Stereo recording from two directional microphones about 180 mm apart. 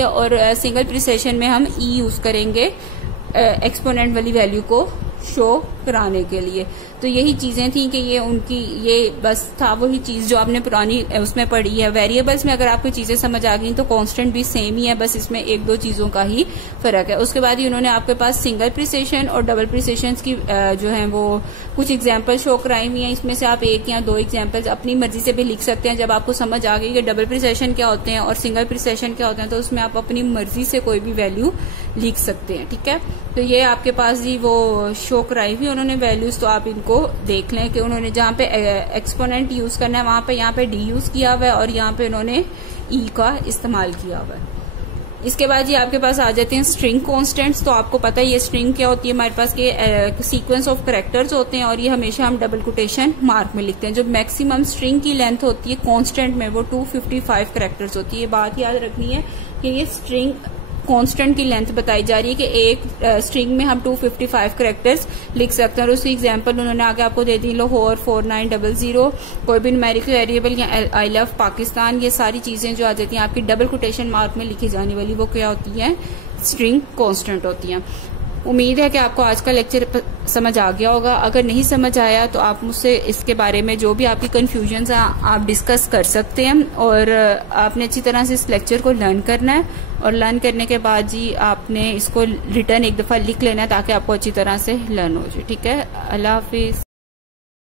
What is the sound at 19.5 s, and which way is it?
A woman's voice, 45° right (ahead or behind).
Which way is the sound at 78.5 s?
55° right (ahead or behind).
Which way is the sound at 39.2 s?
50° right (ahead or behind).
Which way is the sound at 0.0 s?
45° right (ahead or behind).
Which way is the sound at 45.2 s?
55° right (ahead or behind).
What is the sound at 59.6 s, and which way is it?
A woman's voice, 45° right (ahead or behind).